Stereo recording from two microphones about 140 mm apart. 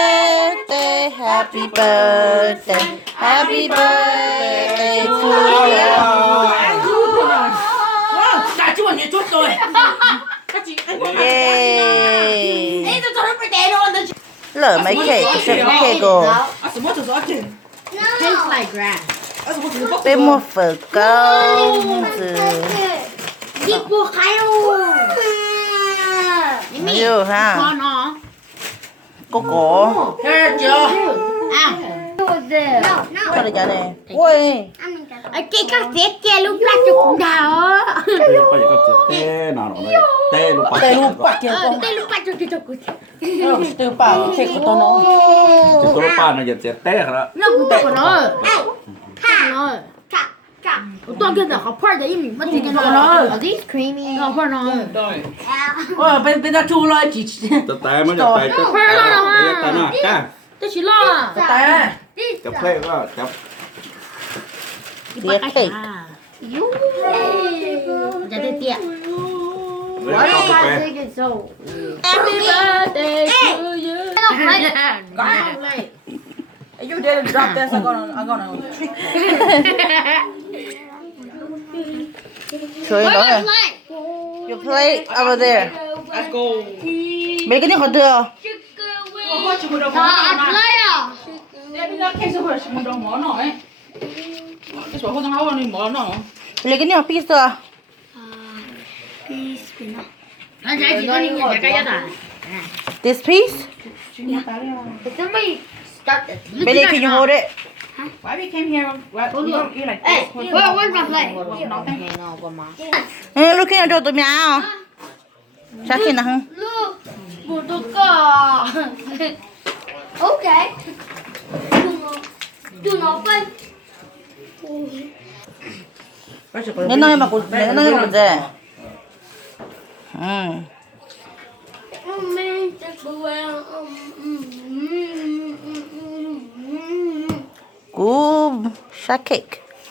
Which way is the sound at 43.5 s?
55° left (ahead or behind).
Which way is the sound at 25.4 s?
75° right (ahead or behind).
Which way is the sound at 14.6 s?
15° right (ahead or behind).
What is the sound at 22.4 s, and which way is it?
A child's voice, 60° right (ahead or behind).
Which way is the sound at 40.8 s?
55° left (ahead or behind).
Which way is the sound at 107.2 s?
60° right (ahead or behind).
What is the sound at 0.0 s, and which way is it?
Child singing, 45° right (ahead or behind).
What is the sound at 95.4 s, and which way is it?
Speech, 40° right (ahead or behind).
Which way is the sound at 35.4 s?
Centre (ahead or behind).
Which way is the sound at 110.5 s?
80° right.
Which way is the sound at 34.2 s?
40° left (ahead or behind).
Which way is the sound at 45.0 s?
75° right (ahead or behind).